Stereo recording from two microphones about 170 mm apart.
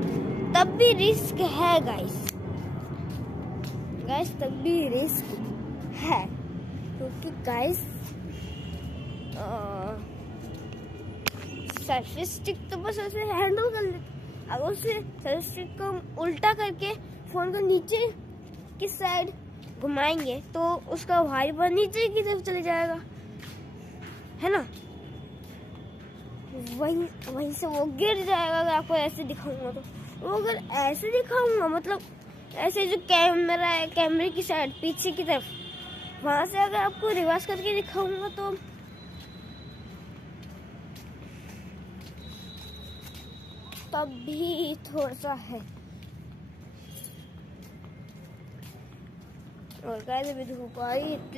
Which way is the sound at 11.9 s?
5° right (ahead or behind).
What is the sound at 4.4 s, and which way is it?
A woman's voice, 10° left (ahead or behind).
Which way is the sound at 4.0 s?
Centre (ahead or behind).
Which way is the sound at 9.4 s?
5° right (ahead or behind).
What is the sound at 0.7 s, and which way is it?
Speech, 5° left (ahead or behind).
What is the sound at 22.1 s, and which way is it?
Speech, 20° right (ahead or behind).